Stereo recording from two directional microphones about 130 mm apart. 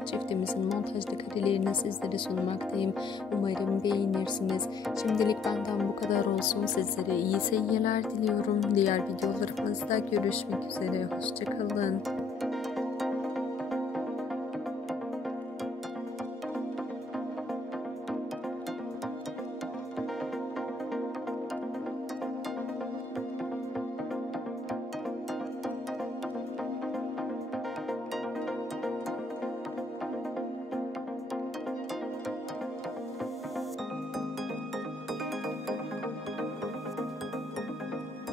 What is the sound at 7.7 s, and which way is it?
Music, 90° left.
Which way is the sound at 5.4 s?
Centre (ahead or behind).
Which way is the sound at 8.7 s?
60° left (ahead or behind).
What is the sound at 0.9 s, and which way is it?
Speech, 45° left (ahead or behind).